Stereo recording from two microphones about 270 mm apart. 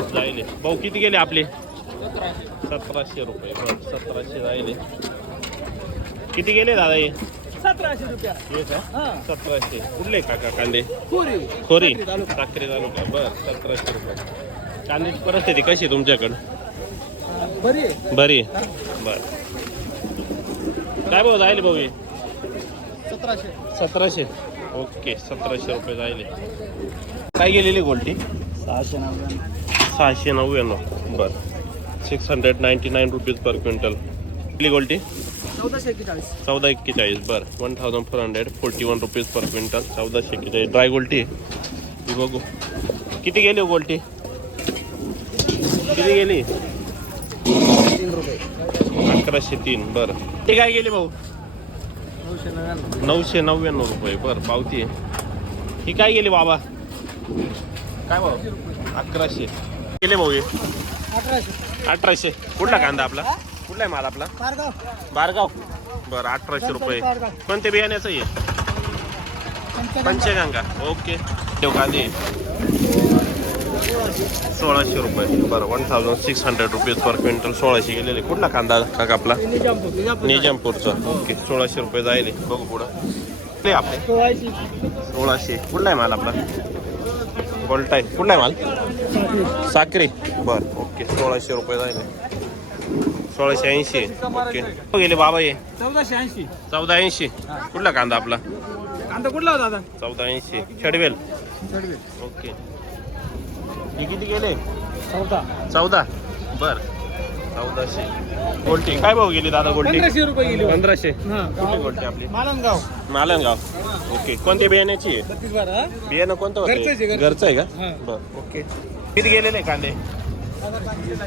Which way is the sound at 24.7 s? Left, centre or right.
Centre.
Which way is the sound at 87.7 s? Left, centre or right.
Centre.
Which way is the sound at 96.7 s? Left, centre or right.
Centre.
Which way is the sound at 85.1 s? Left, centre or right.
Centre.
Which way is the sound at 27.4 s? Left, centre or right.
Centre.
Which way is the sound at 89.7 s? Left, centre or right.
Centre.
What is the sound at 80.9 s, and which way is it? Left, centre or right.
Speech, centre.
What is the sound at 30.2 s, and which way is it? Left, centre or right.
Speech, centre.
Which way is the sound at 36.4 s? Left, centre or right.
Centre.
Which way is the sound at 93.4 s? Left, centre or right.
Centre.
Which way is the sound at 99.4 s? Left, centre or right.
Centre.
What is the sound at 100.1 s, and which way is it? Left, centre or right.
Speech, centre.